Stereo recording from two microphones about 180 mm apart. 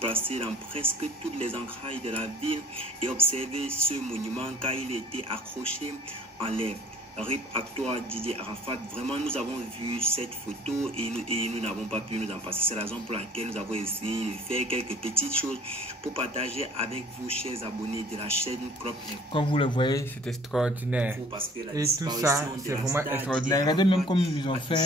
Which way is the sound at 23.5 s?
20° left (ahead or behind).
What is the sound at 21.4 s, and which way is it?
A man's voice, 20° right (ahead or behind).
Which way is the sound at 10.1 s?
30° right (ahead or behind).